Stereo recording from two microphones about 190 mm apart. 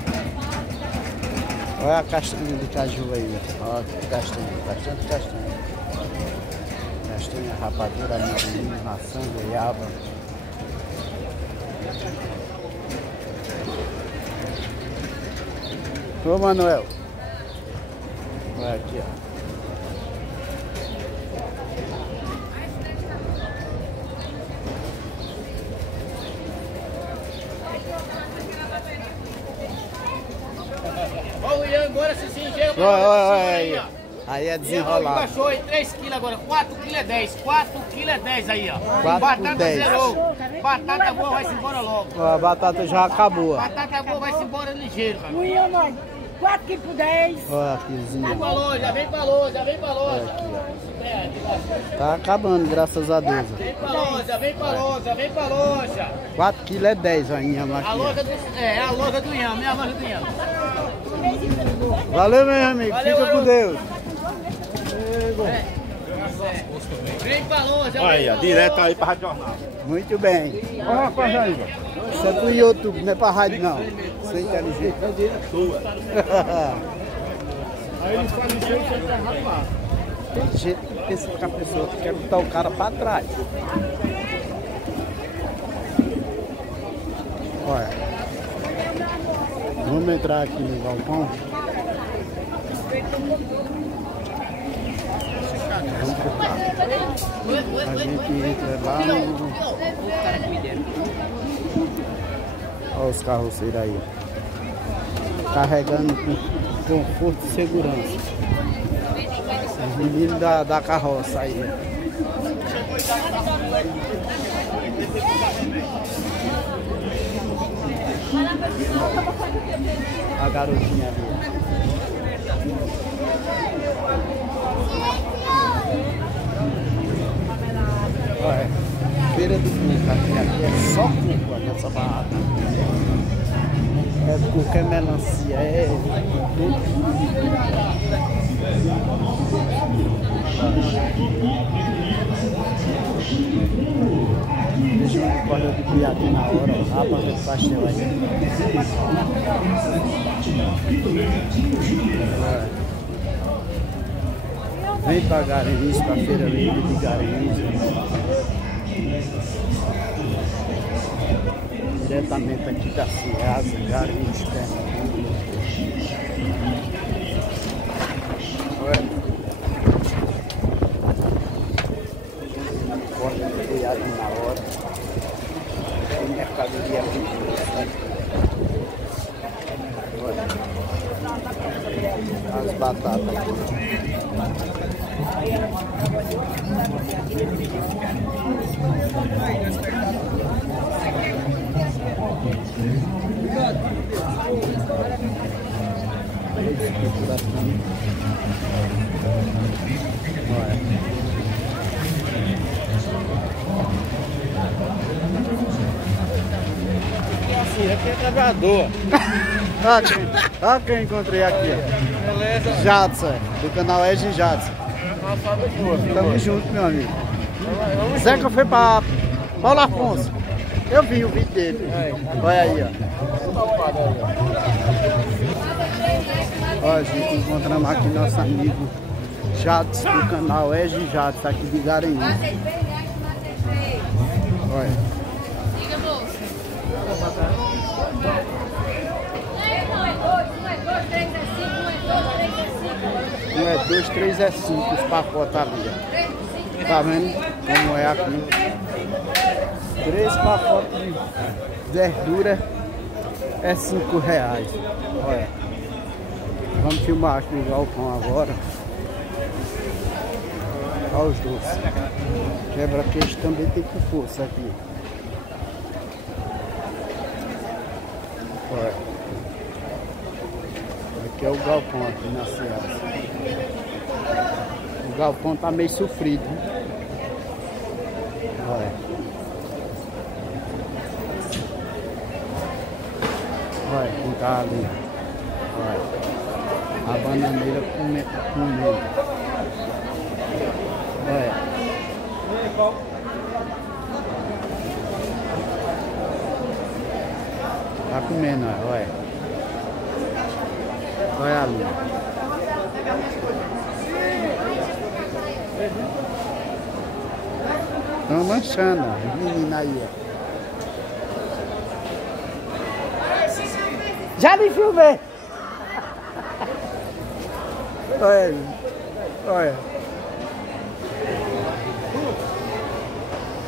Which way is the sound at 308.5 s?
5° left (ahead or behind).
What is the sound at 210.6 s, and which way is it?
Speech, 10° right (ahead or behind).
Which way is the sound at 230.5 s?
10° right (ahead or behind).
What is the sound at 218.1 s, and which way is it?
Speech, 5° left (ahead or behind).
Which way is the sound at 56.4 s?
Centre (ahead or behind).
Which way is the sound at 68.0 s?
50° left (ahead or behind).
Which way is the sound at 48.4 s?
20° left (ahead or behind).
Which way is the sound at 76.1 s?
Centre (ahead or behind).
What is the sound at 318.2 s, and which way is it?
A man's voice, 10° left (ahead or behind).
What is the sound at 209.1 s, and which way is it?
Speech, 5° right (ahead or behind).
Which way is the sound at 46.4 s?
50° right (ahead or behind).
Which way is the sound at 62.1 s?
Centre (ahead or behind).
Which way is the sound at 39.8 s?
50° right (ahead or behind).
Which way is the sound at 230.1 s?
30° right (ahead or behind).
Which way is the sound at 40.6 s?
5° left (ahead or behind).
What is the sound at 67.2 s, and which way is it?
Speech, 65° right (ahead or behind).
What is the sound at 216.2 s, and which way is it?
Speech, centre (ahead or behind).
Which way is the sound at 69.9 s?
15° right (ahead or behind).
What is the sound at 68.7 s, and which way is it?
A man's voice, 35° left (ahead or behind).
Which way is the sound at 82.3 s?
5° left (ahead or behind).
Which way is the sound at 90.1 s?
25° right (ahead or behind).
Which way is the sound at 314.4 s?
5° left (ahead or behind).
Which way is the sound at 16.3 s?
10° left (ahead or behind).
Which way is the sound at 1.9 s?
Centre (ahead or behind).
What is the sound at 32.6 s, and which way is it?
Speech, 5° left (ahead or behind).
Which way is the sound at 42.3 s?
10° right (ahead or behind).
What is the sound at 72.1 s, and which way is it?
Speech, 30° right (ahead or behind).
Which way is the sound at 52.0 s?
Centre (ahead or behind).